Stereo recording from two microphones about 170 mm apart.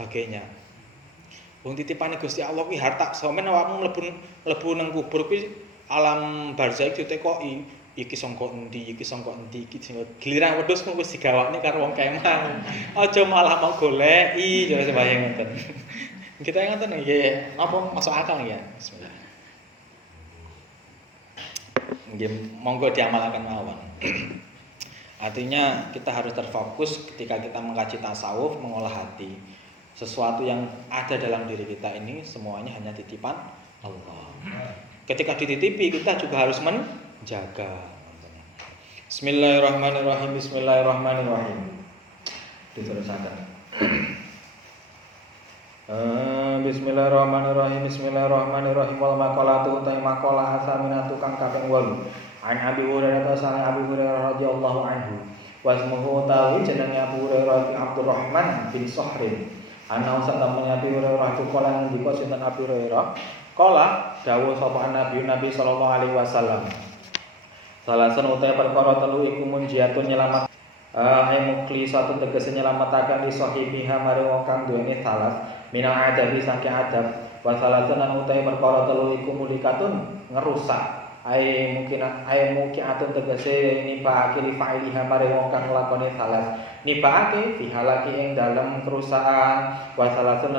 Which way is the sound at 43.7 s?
25° right (ahead or behind).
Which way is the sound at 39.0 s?
40° right (ahead or behind).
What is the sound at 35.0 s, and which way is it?
A man's voice, 40° right (ahead or behind).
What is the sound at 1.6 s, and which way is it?
A man's voice, 40° right (ahead or behind).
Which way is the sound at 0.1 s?
40° right (ahead or behind).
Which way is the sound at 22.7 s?
40° right (ahead or behind).